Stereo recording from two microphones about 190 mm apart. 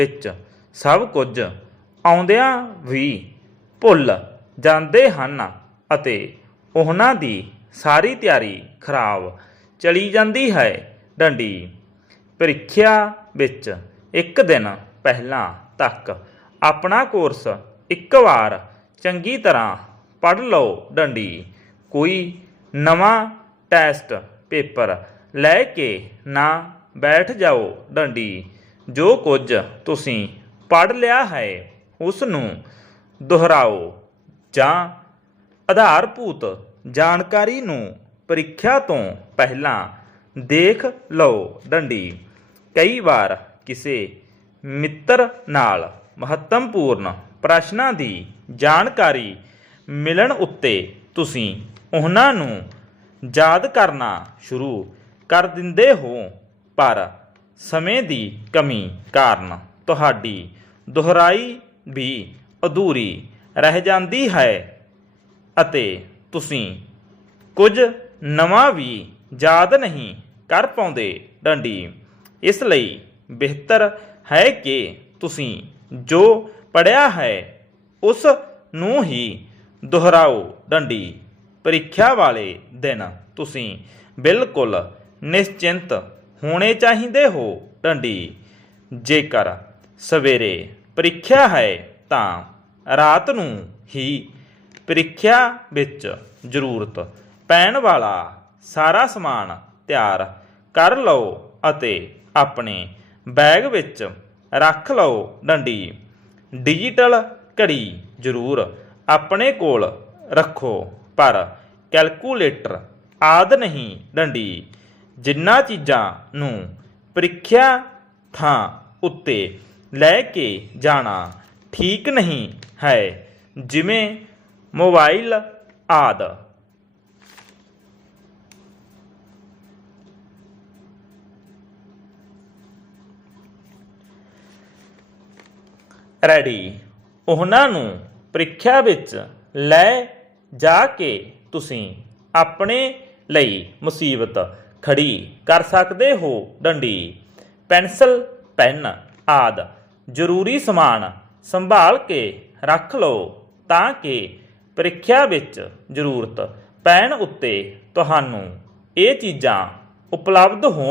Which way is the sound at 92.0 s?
5° left (ahead or behind).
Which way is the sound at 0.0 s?
5° left (ahead or behind).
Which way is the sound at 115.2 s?
5° left (ahead or behind).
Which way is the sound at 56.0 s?
5° right (ahead or behind).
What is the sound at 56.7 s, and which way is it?
A man's voice, 5° left (ahead or behind).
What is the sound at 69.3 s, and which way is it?
A man's voice, 5° left (ahead or behind).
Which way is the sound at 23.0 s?
5° left (ahead or behind).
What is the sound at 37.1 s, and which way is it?
A man's voice, 20° left (ahead or behind).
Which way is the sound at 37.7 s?
5° left (ahead or behind).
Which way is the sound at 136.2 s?
5° right (ahead or behind).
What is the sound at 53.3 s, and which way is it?
A man's voice, 5° left (ahead or behind).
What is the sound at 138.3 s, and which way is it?
A man's voice, 5° right (ahead or behind).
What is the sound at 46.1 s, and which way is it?
A man's voice, 5° left (ahead or behind).